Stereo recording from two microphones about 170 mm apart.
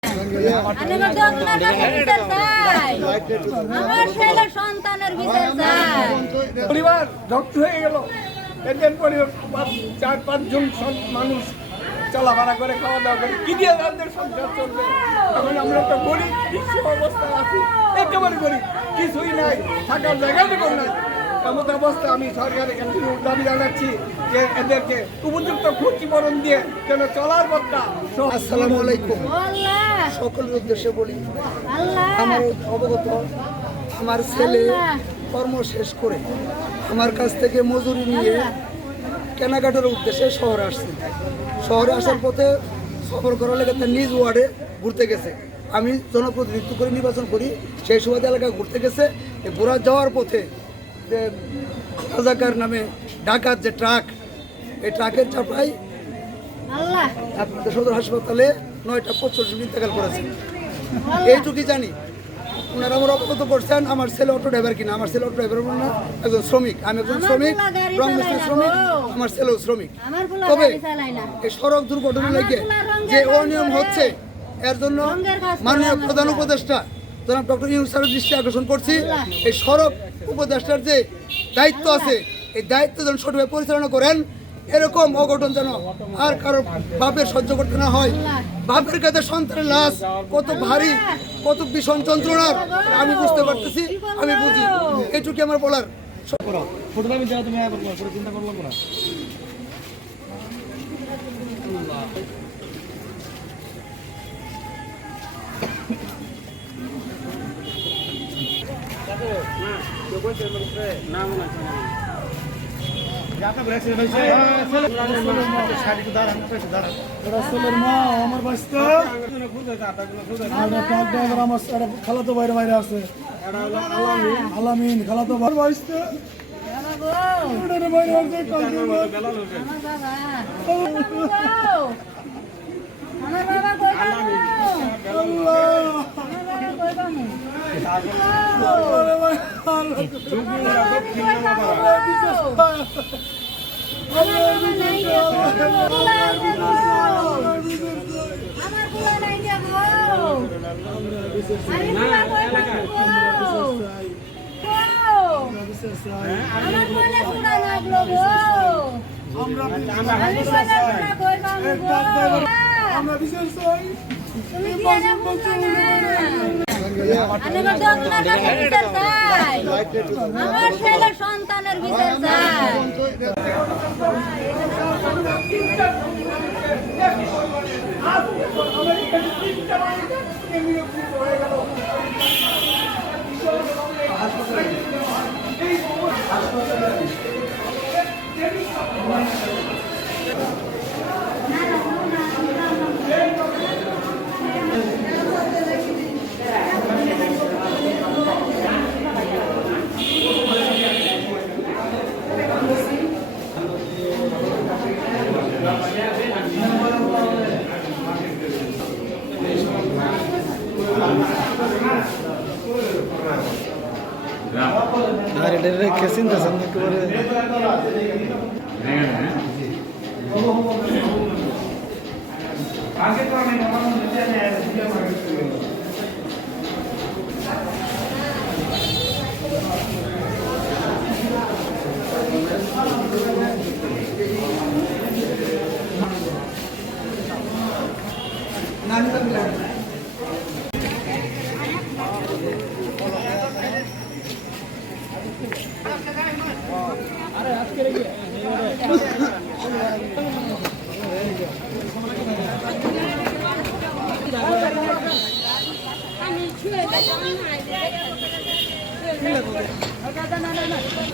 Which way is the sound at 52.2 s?
10° left (ahead or behind).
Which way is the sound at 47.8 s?
10° left (ahead or behind).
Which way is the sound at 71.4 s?
10° left (ahead or behind).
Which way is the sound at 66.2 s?
10° left (ahead or behind).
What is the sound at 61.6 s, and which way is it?
A man's voice, 5° left (ahead or behind).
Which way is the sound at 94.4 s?
30° right (ahead or behind).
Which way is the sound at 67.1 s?
30° right (ahead or behind).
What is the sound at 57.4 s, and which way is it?
A man's voice, 10° left (ahead or behind).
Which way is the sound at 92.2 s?
5° left (ahead or behind).